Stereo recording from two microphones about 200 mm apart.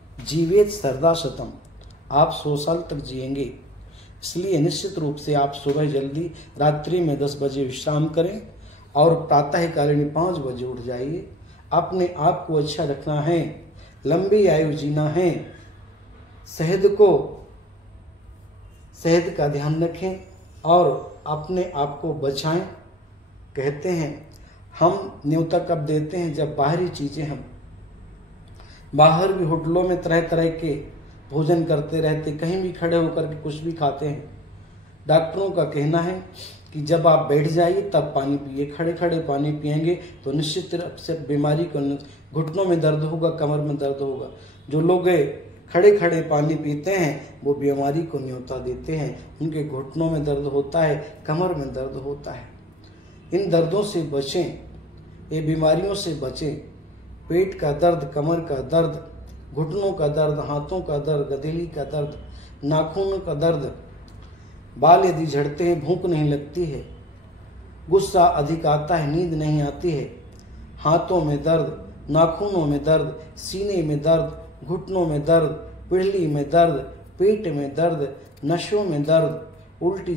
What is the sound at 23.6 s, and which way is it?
Speech, 35° left (ahead or behind).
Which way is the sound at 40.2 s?
35° left (ahead or behind).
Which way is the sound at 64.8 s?
35° left (ahead or behind).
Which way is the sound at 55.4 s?
35° left (ahead or behind).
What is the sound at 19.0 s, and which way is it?
A man's voice, 30° left (ahead or behind).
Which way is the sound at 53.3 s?
35° left (ahead or behind).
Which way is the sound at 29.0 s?
35° left (ahead or behind).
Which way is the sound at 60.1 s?
30° left (ahead or behind).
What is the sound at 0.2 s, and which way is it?
A man's voice, 25° left (ahead or behind).